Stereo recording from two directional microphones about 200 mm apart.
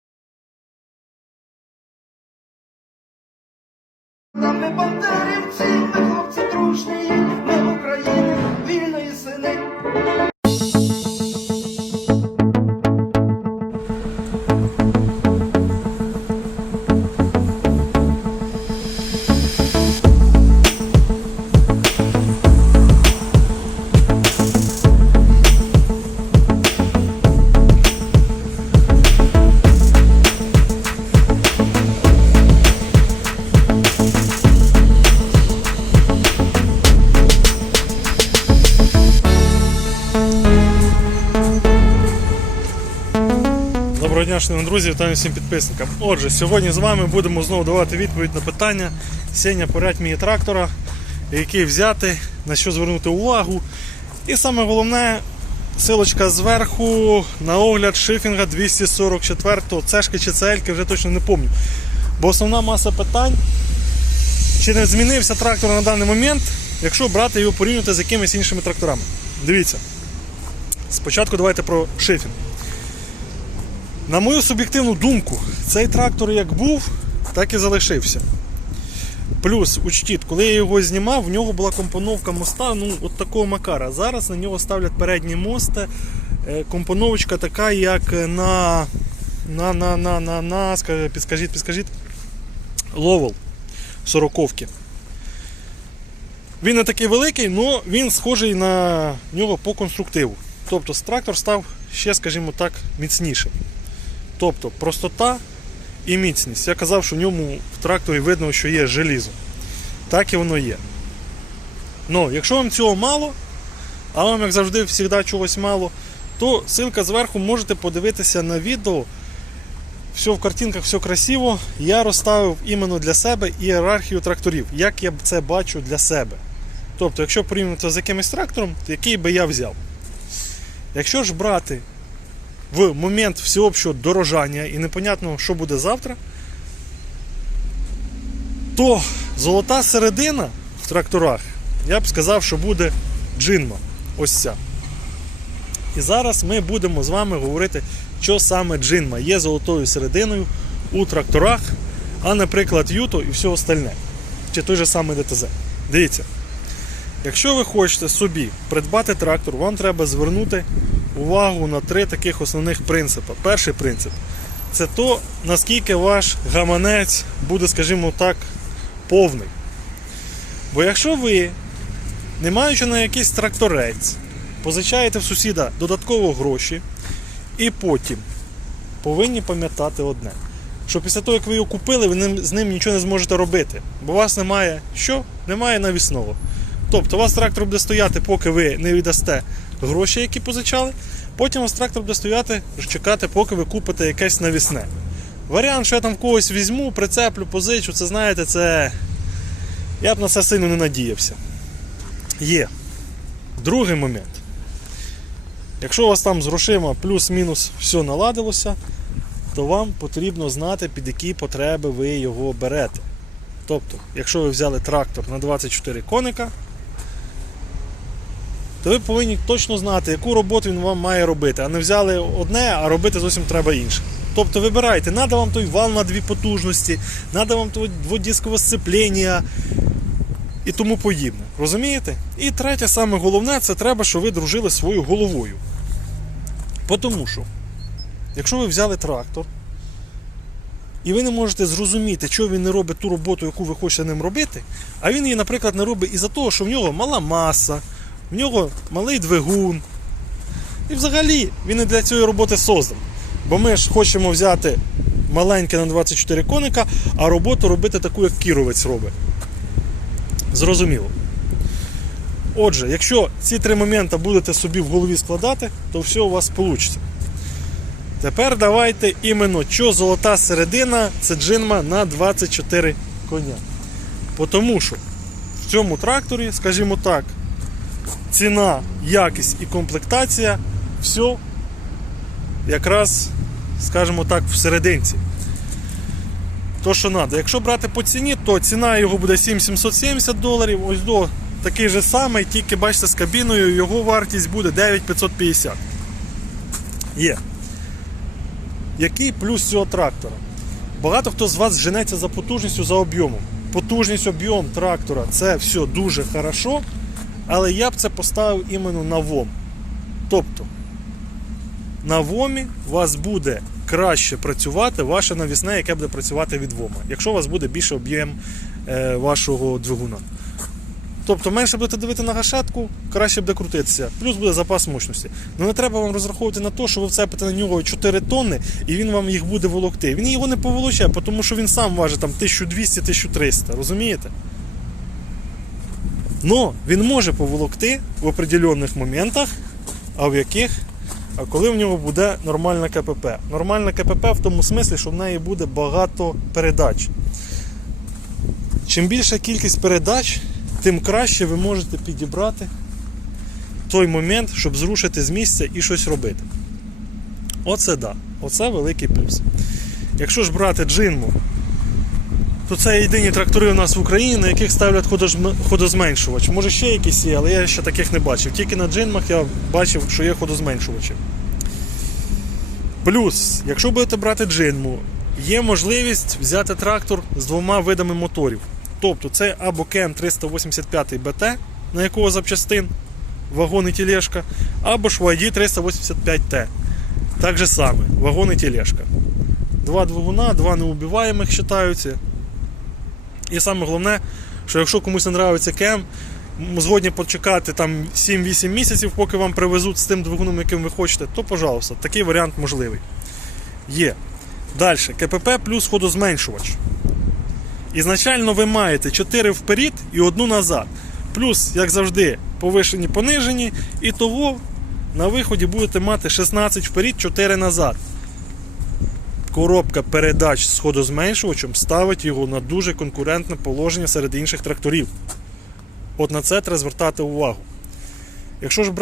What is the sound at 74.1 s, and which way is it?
Speech, 15° left (ahead or behind).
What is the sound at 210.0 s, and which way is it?
Speech, 20° left (ahead or behind).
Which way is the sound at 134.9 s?
15° left (ahead or behind).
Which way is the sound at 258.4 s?
5° left (ahead or behind).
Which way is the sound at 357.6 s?
15° left (ahead or behind).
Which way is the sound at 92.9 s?
15° left (ahead or behind).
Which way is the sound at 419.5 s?
15° left (ahead or behind).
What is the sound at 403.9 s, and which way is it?
Speech, 10° left (ahead or behind).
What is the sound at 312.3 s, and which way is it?
Speech, 15° left (ahead or behind).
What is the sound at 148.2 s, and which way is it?
Speech, 20° left (ahead or behind).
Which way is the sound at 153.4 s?
15° left (ahead or behind).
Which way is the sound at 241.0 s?
20° left (ahead or behind).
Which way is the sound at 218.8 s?
10° left (ahead or behind).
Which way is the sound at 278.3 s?
10° left (ahead or behind).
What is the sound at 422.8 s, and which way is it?
Speech, 5° right (ahead or behind).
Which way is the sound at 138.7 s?
10° left (ahead or behind).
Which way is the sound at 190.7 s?
5° left (ahead or behind).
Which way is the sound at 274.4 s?
5° left (ahead or behind).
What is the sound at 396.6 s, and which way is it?
Speech, 15° left (ahead or behind).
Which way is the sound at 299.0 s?
15° left (ahead or behind).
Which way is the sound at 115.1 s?
15° left (ahead or behind).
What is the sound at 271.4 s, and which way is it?
Speech, 5° right (ahead or behind).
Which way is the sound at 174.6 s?
25° left (ahead or behind).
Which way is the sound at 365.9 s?
15° left (ahead or behind).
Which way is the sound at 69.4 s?
15° left (ahead or behind).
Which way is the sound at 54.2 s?
15° left (ahead or behind).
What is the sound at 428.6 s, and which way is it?
Speech, 15° left (ahead or behind).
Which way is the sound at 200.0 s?
20° left (ahead or behind).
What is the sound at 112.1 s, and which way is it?
Speech, 15° left (ahead or behind).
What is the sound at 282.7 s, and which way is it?
Speech, 5° left (ahead or behind).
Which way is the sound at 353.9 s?
10° left (ahead or behind).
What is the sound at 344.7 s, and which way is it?
Speech, 10° left (ahead or behind).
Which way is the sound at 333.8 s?
10° left (ahead or behind).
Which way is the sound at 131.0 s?
15° left (ahead or behind).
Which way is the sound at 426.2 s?
10° left (ahead or behind).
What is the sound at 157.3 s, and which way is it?
Speech, 10° left (ahead or behind).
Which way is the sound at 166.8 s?
Centre (ahead or behind).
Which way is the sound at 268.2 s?
10° left (ahead or behind).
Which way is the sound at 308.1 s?
20° left (ahead or behind).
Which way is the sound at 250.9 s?
Centre (ahead or behind).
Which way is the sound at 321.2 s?
10° left (ahead or behind).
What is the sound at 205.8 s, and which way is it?
Speech, 15° left (ahead or behind).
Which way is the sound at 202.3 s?
15° left (ahead or behind).